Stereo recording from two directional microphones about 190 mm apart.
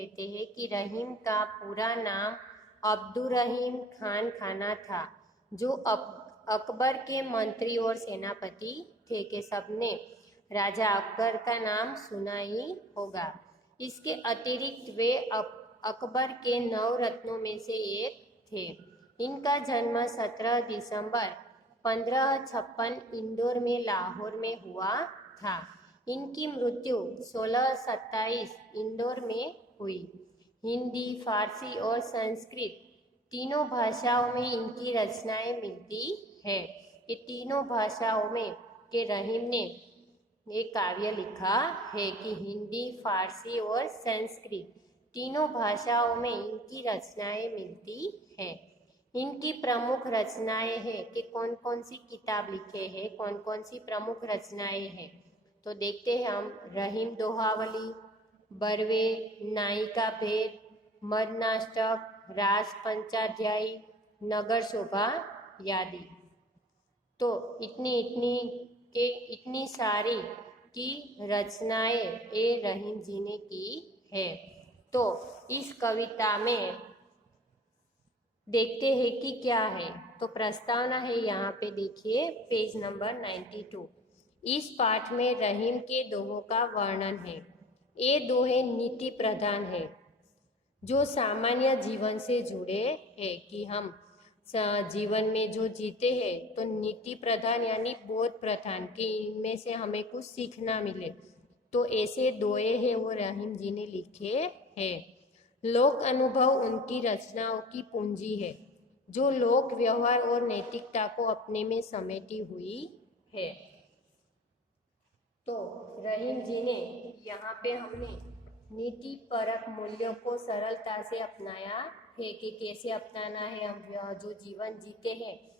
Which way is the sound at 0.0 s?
15° left (ahead or behind).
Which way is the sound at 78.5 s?
20° left (ahead or behind).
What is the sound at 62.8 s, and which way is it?
A woman's voice, 20° left (ahead or behind).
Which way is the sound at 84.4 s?
35° left (ahead or behind).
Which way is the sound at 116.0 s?
20° left (ahead or behind).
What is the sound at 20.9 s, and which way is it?
A woman's voice, 20° left (ahead or behind).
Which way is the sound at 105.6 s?
35° left (ahead or behind).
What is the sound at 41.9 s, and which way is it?
A woman's voice, 20° left (ahead or behind).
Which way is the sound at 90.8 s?
35° left (ahead or behind).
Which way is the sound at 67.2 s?
20° left (ahead or behind).